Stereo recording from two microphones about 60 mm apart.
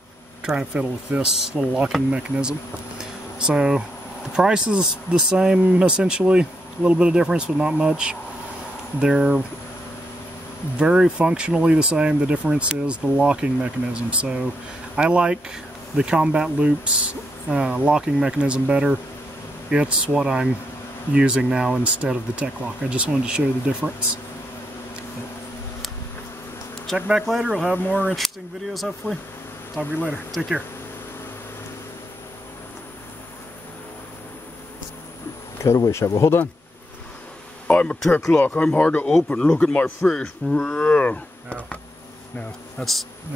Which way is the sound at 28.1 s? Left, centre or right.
Centre.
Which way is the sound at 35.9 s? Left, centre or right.
Left.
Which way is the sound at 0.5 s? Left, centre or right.
Centre.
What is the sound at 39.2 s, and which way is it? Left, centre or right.
Speech, centre.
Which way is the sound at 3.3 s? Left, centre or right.
Centre.